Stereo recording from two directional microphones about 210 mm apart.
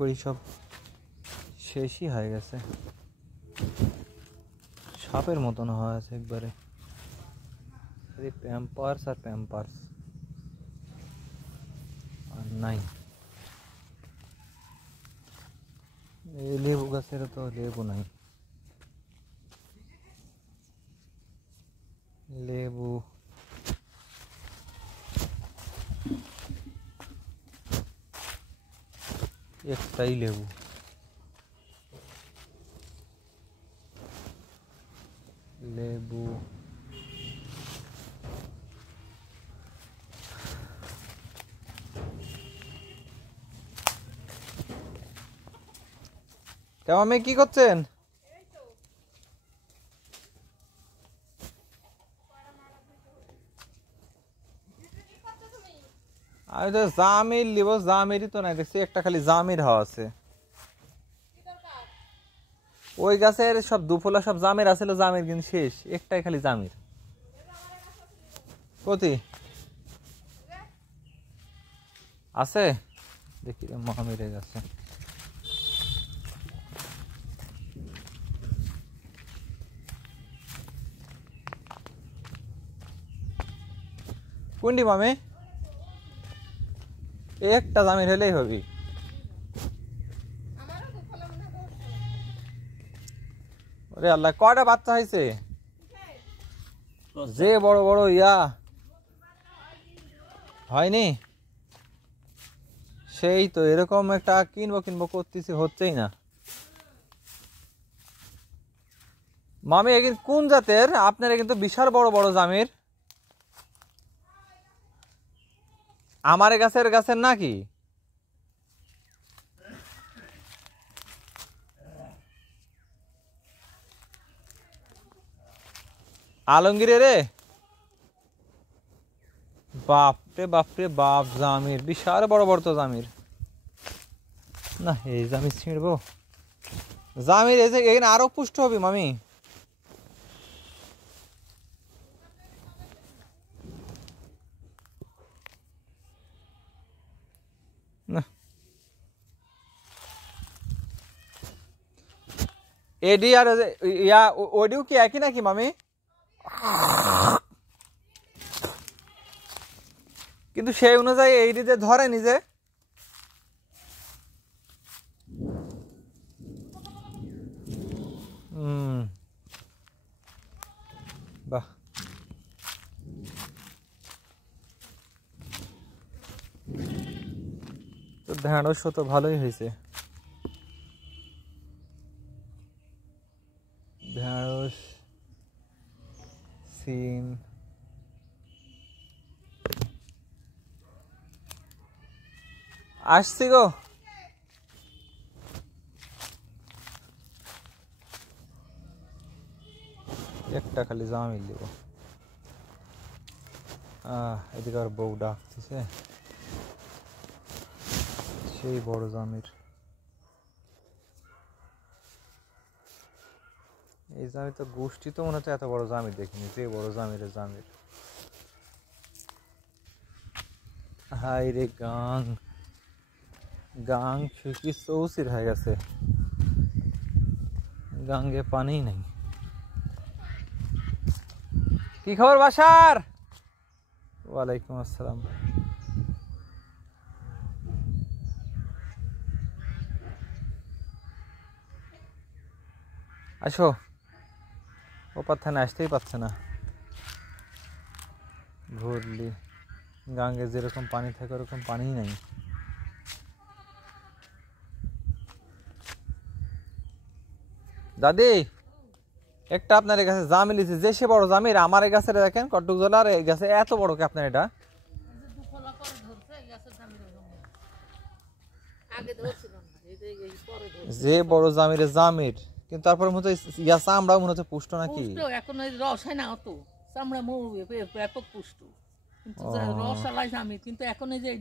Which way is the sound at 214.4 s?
Centre (ahead or behind).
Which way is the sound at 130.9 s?
15° right (ahead or behind).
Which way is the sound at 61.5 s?
20° right (ahead or behind).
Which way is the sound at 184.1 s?
25° right (ahead or behind).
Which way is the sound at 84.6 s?
20° right (ahead or behind).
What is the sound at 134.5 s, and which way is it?
Speech, 10° right (ahead or behind).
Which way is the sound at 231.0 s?
15° right (ahead or behind).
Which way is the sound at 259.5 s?
20° right (ahead or behind).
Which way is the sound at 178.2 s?
10° right (ahead or behind).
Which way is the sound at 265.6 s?
Centre (ahead or behind).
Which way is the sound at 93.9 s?
15° right (ahead or behind).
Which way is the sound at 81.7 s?
Centre (ahead or behind).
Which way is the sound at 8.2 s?
10° right (ahead or behind).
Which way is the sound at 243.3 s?
10° right (ahead or behind).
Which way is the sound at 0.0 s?
20° right (ahead or behind).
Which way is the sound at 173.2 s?
5° left (ahead or behind).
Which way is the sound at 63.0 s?
15° right (ahead or behind).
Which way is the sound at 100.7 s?
20° right (ahead or behind).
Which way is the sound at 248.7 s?
10° right (ahead or behind).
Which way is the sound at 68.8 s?
20° right (ahead or behind).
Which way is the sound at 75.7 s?
10° right (ahead or behind).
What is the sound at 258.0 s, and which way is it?
A man's voice, 15° right (ahead or behind).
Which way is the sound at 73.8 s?
5° right (ahead or behind).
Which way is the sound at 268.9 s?
5° right (ahead or behind).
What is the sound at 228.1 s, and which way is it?
A man's voice, 5° right (ahead or behind).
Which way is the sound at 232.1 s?
10° right (ahead or behind).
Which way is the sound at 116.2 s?
10° right (ahead or behind).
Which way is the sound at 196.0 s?
Centre (ahead or behind).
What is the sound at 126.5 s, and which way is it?
Speech, 5° right (ahead or behind).